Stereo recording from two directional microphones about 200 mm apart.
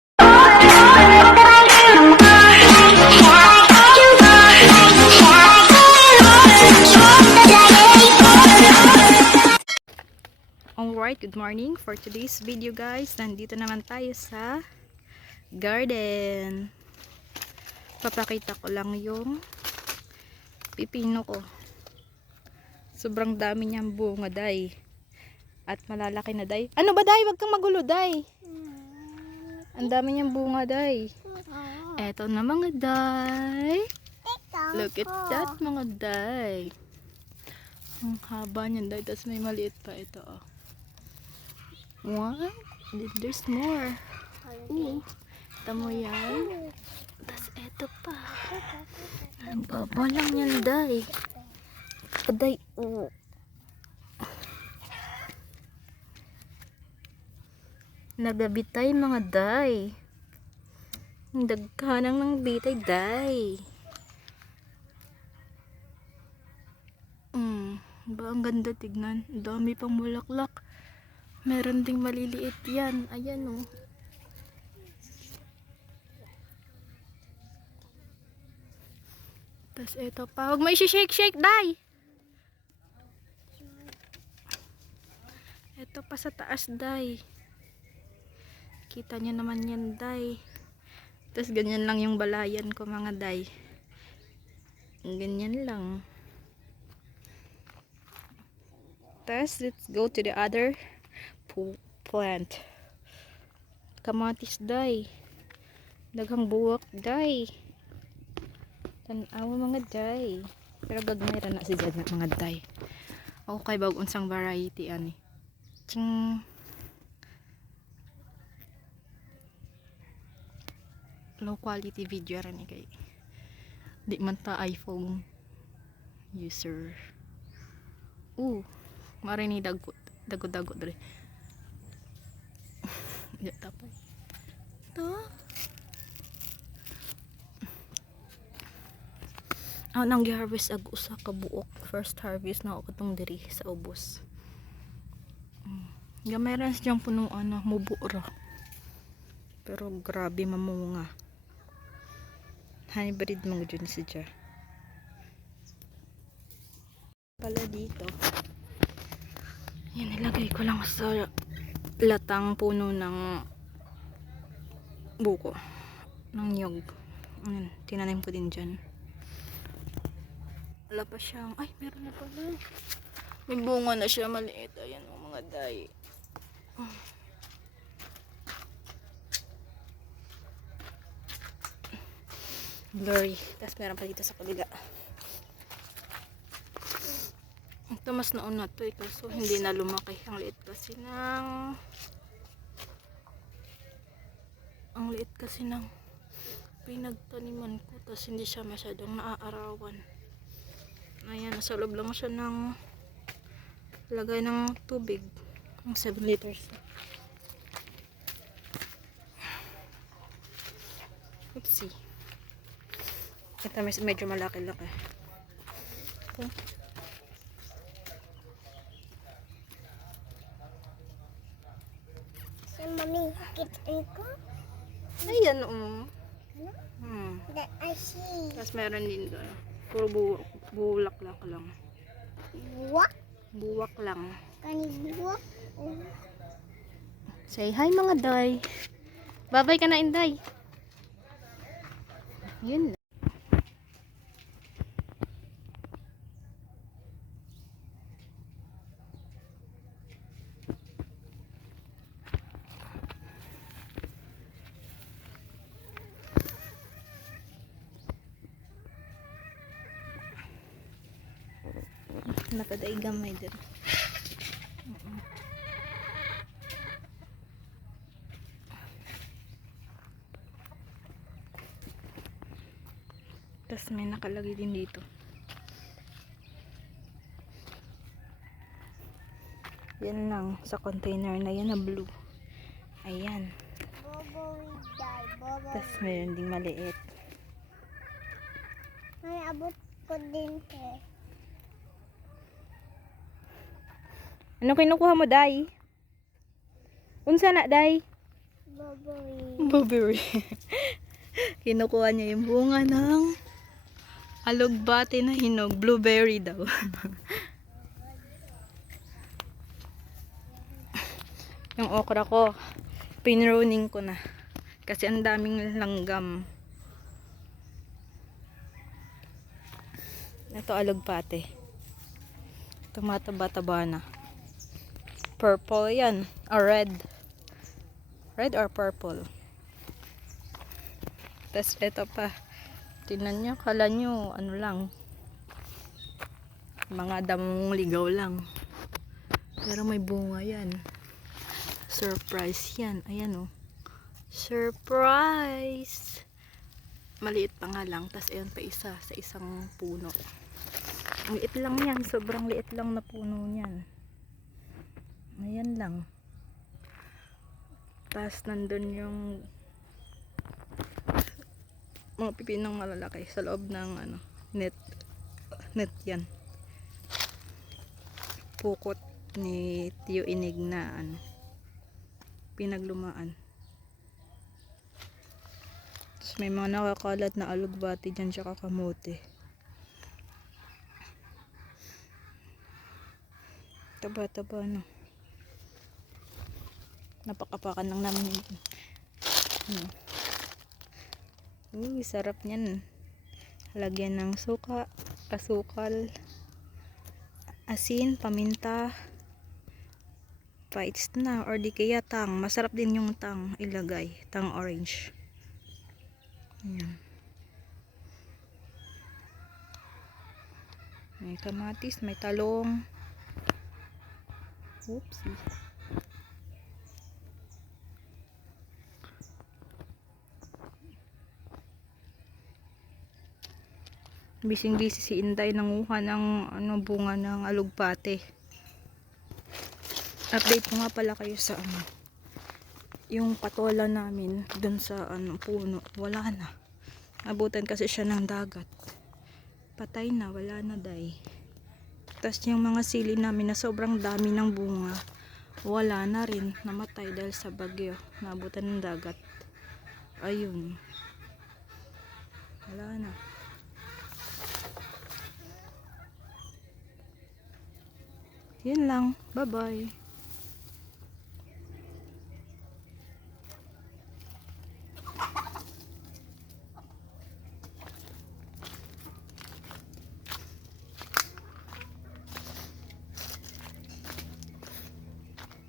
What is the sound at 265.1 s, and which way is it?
Goat, 40° right (ahead or behind).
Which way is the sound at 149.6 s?
5° right (ahead or behind).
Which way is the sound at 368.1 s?
5° left (ahead or behind).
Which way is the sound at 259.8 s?
45° right (ahead or behind).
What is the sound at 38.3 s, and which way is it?
Speech, 5° left (ahead or behind).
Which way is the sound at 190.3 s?
10° right (ahead or behind).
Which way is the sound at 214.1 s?
Centre (ahead or behind).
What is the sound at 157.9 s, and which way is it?
Speech, centre (ahead or behind).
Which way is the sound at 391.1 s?
5° right (ahead or behind).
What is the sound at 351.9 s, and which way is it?
Speech, 5° right (ahead or behind).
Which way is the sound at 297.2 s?
10° right (ahead or behind).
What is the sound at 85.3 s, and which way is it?
Speech, 5° right (ahead or behind).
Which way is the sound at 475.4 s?
Centre (ahead or behind).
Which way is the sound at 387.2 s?
15° left (ahead or behind).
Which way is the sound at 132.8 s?
5° right (ahead or behind).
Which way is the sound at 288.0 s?
50° right (ahead or behind).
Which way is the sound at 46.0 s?
30° right (ahead or behind).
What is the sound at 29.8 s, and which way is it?
Speech, 20° right (ahead or behind).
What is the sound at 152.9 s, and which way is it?
Speech, 5° right (ahead or behind).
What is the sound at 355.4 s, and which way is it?
Speech, 5° right (ahead or behind).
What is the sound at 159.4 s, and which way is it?
Speech, centre (ahead or behind).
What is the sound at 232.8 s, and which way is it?
A child's voice, 40° left (ahead or behind).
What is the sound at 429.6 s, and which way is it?
Speech, 5° left (ahead or behind).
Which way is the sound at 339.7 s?
5° left (ahead or behind).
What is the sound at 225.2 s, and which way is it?
A woman's voice, 15° left (ahead or behind).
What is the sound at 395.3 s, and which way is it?
Speech, 5° right (ahead or behind).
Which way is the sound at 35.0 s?
15° right (ahead or behind).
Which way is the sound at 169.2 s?
Centre (ahead or behind).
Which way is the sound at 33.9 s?
35° right (ahead or behind).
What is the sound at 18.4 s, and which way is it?
Speech, 5° left (ahead or behind).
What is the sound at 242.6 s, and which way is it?
Speech, 15° left (ahead or behind).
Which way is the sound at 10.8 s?
Centre (ahead or behind).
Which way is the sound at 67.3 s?
Centre (ahead or behind).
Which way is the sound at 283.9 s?
10° right (ahead or behind).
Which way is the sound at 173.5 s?
Centre (ahead or behind).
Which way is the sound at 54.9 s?
45° right (ahead or behind).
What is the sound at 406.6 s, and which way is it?
Speech, centre (ahead or behind).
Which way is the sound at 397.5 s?
5° left (ahead or behind).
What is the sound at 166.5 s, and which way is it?
Speech, centre (ahead or behind).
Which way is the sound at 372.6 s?
Centre (ahead or behind).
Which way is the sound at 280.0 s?
15° right (ahead or behind).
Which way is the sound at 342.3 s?
Centre (ahead or behind).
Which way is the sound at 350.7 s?
10° right (ahead or behind).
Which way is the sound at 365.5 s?
Centre (ahead or behind).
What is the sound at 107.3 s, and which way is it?
Speech, 20° left (ahead or behind).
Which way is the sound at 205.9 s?
20° right (ahead or behind).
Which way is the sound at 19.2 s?
10° left (ahead or behind).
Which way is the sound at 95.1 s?
Centre (ahead or behind).